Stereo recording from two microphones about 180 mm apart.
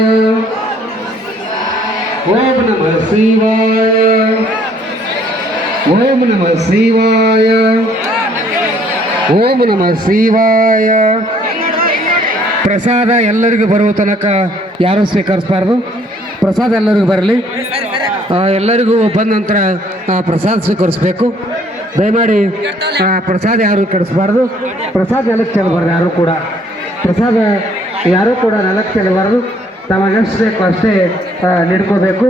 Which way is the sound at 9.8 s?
50° right (ahead or behind).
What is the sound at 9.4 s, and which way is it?
Speech, 60° right (ahead or behind).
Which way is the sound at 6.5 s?
65° right (ahead or behind).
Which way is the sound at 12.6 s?
45° right (ahead or behind).